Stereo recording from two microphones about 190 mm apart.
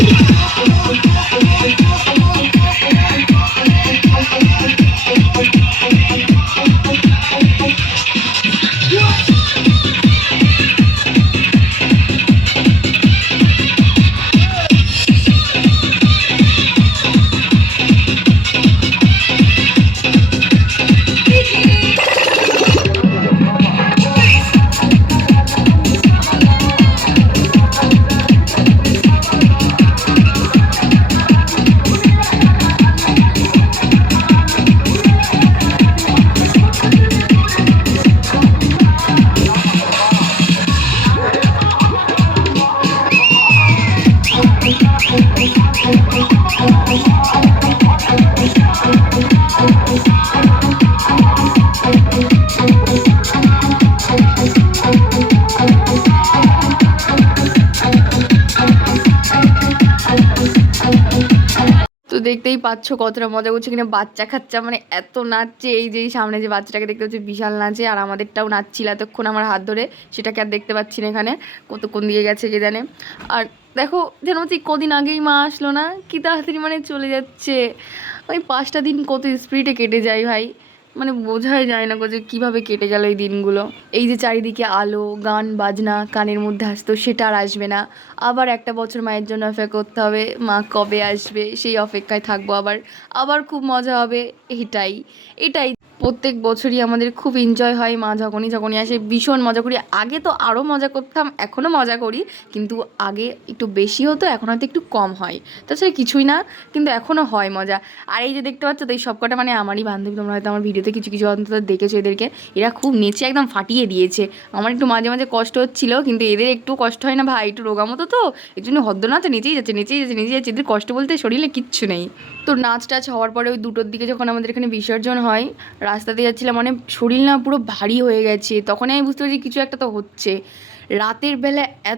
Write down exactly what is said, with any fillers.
দেখতেই পাচ্ছ কতটা মজা করছে কিনা বাচ্চা কাচ্চা, মানে এত নাচছে। এই যে সামনে যে বাচ্চাটাকে দেখতে পাচ্ছি বিশাল নাচে, আর আমাদেরটাও নাচছিল এতক্ষণ আমার হাত ধরে, সেটাকে আর দেখতে পাচ্ছি না এখানে, কতক্ষণ দিয়ে গেছে কে জানে। আর দেখো যেন হচ্ছে কদিন আগেই মা আসলো না, কি তাড়াতাড়ি মানে চলে যাচ্ছে। ওই পাঁচটা দিন কত স্পিডে কেটে যায় ভাই, মানে বোঝাই যায় না যে কীভাবে কেটে গেল এই দিনগুলো। এই যে চারিদিকে আলো গান বাজনা কানের মধ্যে আসতো, সেটা আর আসবে না। আবার একটা বছর মায়ের জন্য অপেক্ষা করতে হবে, মা কবে আসবে সেই অপেক্ষায় থাকবো। আবার আবার খুব মজা হবে। এটাই এটাই প্রত্যেক বছরই আমাদের খুব এনজয় হয়, মা যখনই যখনই আসে ভীষণ মজা করি। আগে তো আরও মজা করতাম, এখনও মজা করি, কিন্তু আগে একটু বেশি হতো, এখন হয়তো একটু কম হয়, তাছাড়া কিছুই না, কিন্তু এখনও হয় মজা। আর এই যে দেখতে পাচ্ছ তো এই সবকটা মানে আমারই বান্ধবী, তোমরা হয়তো আমার ভিডিওতে কিছু কিছু অন্তত দেখেছো এদেরকে, এরা খুব নেচে একদম ফাটিয়ে দিয়েছে। আমার একটু মাঝে মাঝে কষ্ট হচ্ছিলো, কিন্তু এদের একটু কষ্ট হয় না ভাই, একটু রোগা মতো তো, এই জন্য হদ্দ নাচে নেচেই যাচ্ছে নেচেই যাচ্ছে নেচেই যাচ্ছে, এদের কষ্ট বলতে শরীরে কিচ্ছু নেই। তো নাচ টাচ হওয়ার পরে ওই দুটোর দিকে যখন আমাদের এখানে বিসর্জন হয়, রাস্তাতে যাচ্ছিলাম, মানে শরীর না পুরো ভারী হয়ে গেছে, তখনই আমি বুঝতে পারছি কিছু একটা তো হচ্ছে। রাতের বেলা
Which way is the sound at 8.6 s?
35° left (ahead or behind).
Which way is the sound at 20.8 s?
40° left (ahead or behind).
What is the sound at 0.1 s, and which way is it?
Music, 35° left (ahead or behind).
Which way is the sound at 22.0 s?
40° left (ahead or behind).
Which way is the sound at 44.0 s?
50° left (ahead or behind).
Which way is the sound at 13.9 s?
35° left (ahead or behind).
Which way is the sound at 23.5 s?
55° left (ahead or behind).